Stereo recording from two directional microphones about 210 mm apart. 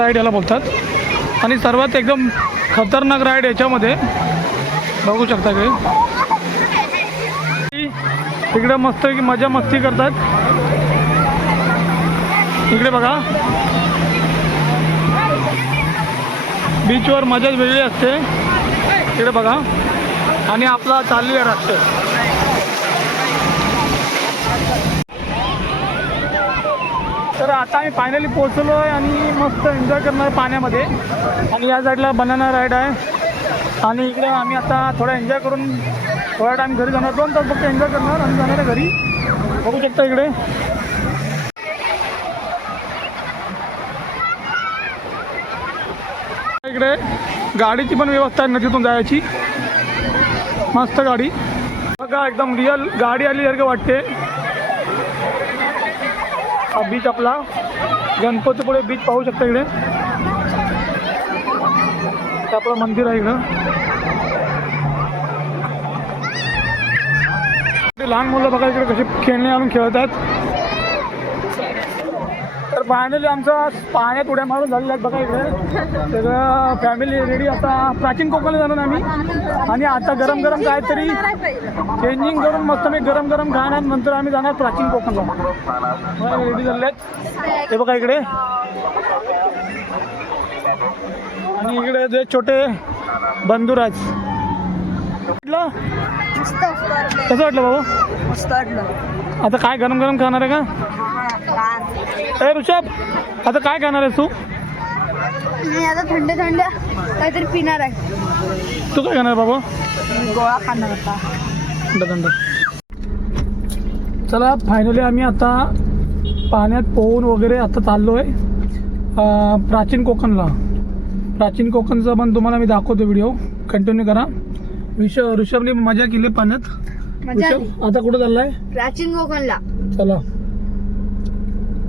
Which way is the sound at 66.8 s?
55° left (ahead or behind).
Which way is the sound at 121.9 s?
5° left (ahead or behind).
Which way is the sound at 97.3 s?
10° right (ahead or behind).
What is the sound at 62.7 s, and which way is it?
A man's voice, centre (ahead or behind).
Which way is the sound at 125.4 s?
40° right (ahead or behind).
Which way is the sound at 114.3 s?
10° left (ahead or behind).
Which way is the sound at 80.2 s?
Centre (ahead or behind).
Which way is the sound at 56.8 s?
5° left (ahead or behind).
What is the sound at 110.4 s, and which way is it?
Speech, centre (ahead or behind).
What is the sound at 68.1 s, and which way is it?
Speech, 5° left (ahead or behind).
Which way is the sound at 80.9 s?
10° right (ahead or behind).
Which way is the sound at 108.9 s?
Centre (ahead or behind).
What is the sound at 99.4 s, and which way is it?
Speech, 5° right (ahead or behind).